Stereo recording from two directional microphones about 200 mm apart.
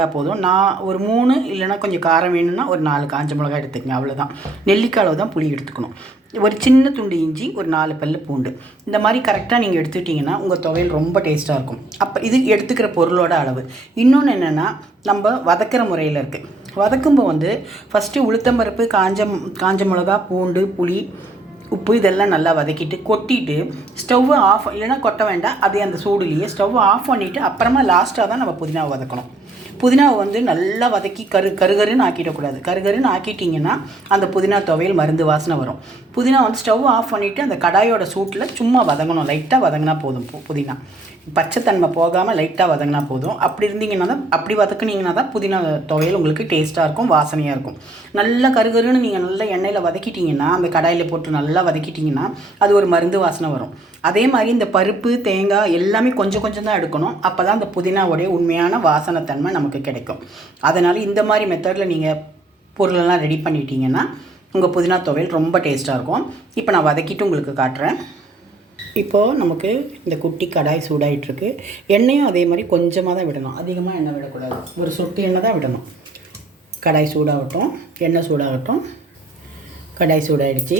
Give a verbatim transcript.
போதும். நான் ஒரு மூணு இல்லைனா கொஞ்சம் காரம் வேணும்னா ஒரு நாலு காஞ்ச மிளகா எடுத்துக்கங்க, அவ்வளோதான். நெல்லிக்காய் அளவு தான் புளி எடுத்துக்கணும். ஒரு சின்ன துண்டு இஞ்சி, ஒரு நாலு பல்லு பூண்டு, இந்த மாதிரி கரெக்டாக நீங்கள் எடுத்துக்கிட்டிங்கன்னா உங்கள் துவையல் ரொம்ப டேஸ்ட்டாக இருக்கும். அப்போ இது எடுத்துக்கிற பொருளோட அளவு. இன்னொன்று என்னென்னா, நம்ம வதக்கிற முறையில் இருக்குது. வதக்கும்போது வந்து ஃபஸ்ட்டு உளுத்தம்பருப்பு, காஞ்ச காஞ்ச மிளகா, பூண்டு, புளி, உப்பு இதெல்லாம் நல்லா வதக்கிட்டு கொட்டிட்டு ஸ்டவ்வை ஆஃப், இல்லைனா கொட்ட வேண்டாம், அதே அந்த சூடுலேயே ஸ்டவ்வை ஆஃப் பண்ணிவிட்டு அப்புறமா லாஸ்ட்டாக தான் நம்ம புதினாவை வதக்கணும். புதினாவை வந்து நல்லா வதக்கி கரு கருகருன்னு ஆக்கிடக்கூடாது. கருகருன்னு ஆக்கிட்டிங்கன்னா அந்த புதினா துவையல் மருந்து வாசனை வரும். புதினா வந்து ஸ்டவ் ஆஃப் பண்ணிவிட்டு அந்த கடாயோட சூட்டில் சும்மா வதங்கணும், லைட்டாக வதங்கினா போதும். புதினா பச்சைத்தன்மை போகாமல் லைட்டாக வதங்கினா போதும். அப்படி இருந்தீங்கன்னா தான், அப்படி வதக்குனிங்கன்னா தான் புதினா துவையல் உங்களுக்கு டேஸ்ட்டாக இருக்கும், வாசனையாக இருக்கும். நல்லா கருகருன்னு நீங்கள் நல்லா எண்ணெயில் வதக்கிட்டிங்கன்னா, அந்த கடாயில் போட்டு நல்லா வதக்கிட்டிங்கன்னா அது ஒரு மருந்து வாசனை வரும். அதே மாதிரி இந்த பருப்பு, தேங்காய் எல்லாமே கொஞ்சம் கொஞ்சம் தான் எடுக்கணும். அப்போ தான் அந்த புதினாவுடைய உண்மையான வாசனை தன்மை நமக்கு கிடைக்கும். அதனால் இந்த மாதிரி மெத்தடில் நீங்கள் பொருளெல்லாம் ரெடி பண்ணிட்டீங்கன்னா உங்கள் புதினா துவையல் ரொம்ப டேஸ்ட்டாக இருக்கும். இப்போ நான் வதக்கிட்டு உங்களுக்கு காட்டுறேன். இப்போது நமக்கு இந்த குட்டி கடாய் சூடாகிட்டுருக்கு. எண்ணெயும் அதே மாதிரி கொஞ்சமாக தான் விடணும், அதிகமாக எண்ணெய் விடக்கூடாது. ஒரு சொட்டு எண்ணெய் தான் விடணும். கடாய் சூடாகட்டும், எண்ணெய் சூடாகட்டும். கடாய் சூடாகிடுச்சு.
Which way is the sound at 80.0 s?
40° right (ahead or behind).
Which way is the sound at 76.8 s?
45° right (ahead or behind).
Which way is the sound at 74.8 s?
45° right (ahead or behind).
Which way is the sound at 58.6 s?
5° right (ahead or behind).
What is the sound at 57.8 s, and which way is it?
Speech, 45° right (ahead or behind).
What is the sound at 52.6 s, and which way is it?
A woman's voice, 5° right (ahead or behind).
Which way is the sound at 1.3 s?
Centre (ahead or behind).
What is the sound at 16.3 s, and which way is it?
A woman's voice, centre (ahead or behind).